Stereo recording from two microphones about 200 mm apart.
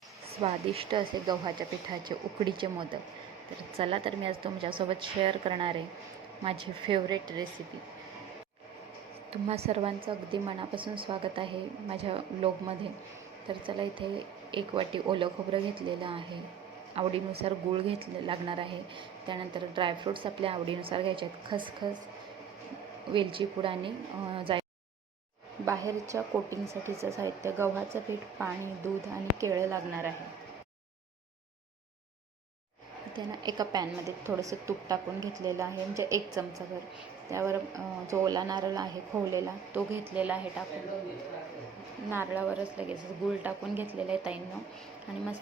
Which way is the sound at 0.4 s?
30° right (ahead or behind).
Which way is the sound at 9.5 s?
30° right (ahead or behind).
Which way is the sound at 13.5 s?
25° right (ahead or behind).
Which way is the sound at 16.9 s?
25° right (ahead or behind).